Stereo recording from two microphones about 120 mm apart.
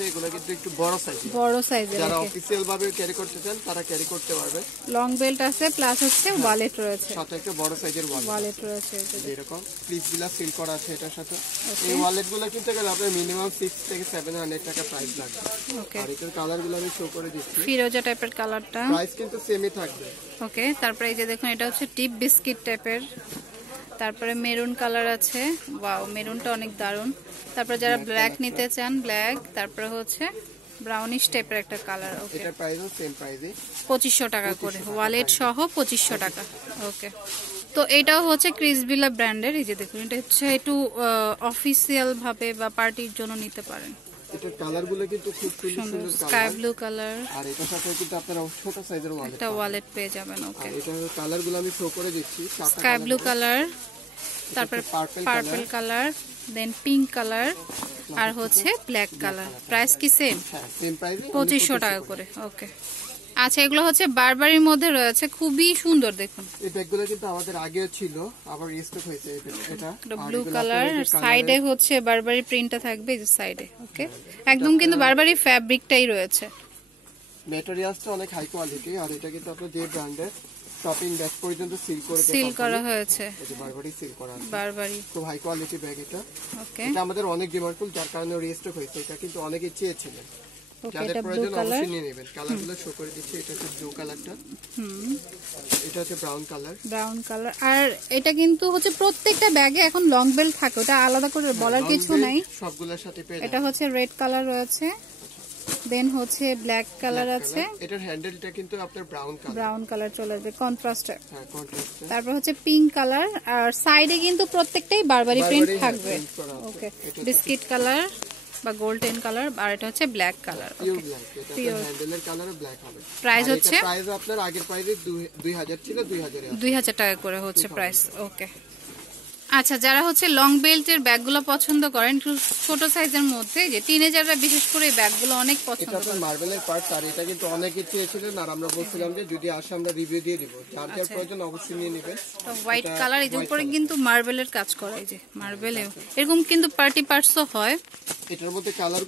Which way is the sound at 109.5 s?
25° right (ahead or behind).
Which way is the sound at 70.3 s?
5° right (ahead or behind).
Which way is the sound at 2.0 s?
10° left (ahead or behind).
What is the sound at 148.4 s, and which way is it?
Speech, 45° left (ahead or behind).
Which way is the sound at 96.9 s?
20° right (ahead or behind).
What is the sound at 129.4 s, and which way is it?
Speech, centre (ahead or behind).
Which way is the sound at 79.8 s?
20° left (ahead or behind).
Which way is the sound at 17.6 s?
10° right (ahead or behind).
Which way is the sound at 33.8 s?
5° left (ahead or behind).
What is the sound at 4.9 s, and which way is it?
Speech, 10° right (ahead or behind).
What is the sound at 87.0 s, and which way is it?
Speech, 25° left (ahead or behind).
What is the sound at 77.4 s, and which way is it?
Speech, 35° left (ahead or behind).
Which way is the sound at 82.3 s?
5° left (ahead or behind).